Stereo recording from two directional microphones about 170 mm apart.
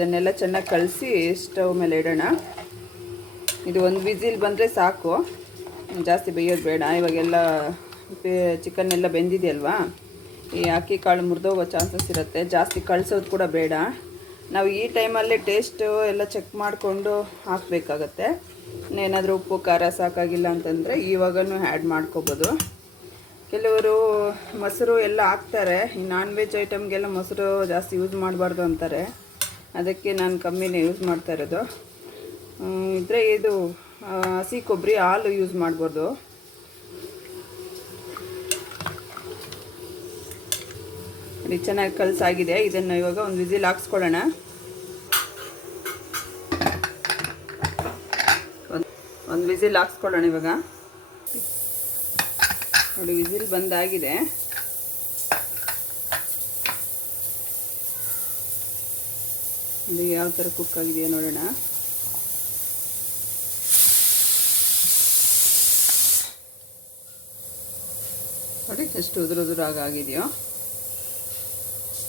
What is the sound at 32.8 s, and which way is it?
Speech, 10° left (ahead or behind).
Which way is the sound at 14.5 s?
Centre (ahead or behind).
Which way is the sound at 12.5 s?
Centre (ahead or behind).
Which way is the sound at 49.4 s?
5° left (ahead or behind).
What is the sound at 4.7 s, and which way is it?
Speech, centre (ahead or behind).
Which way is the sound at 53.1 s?
15° left (ahead or behind).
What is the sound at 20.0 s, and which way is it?
Speech, 15° left (ahead or behind).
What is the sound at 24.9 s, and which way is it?
Speech, 20° left (ahead or behind).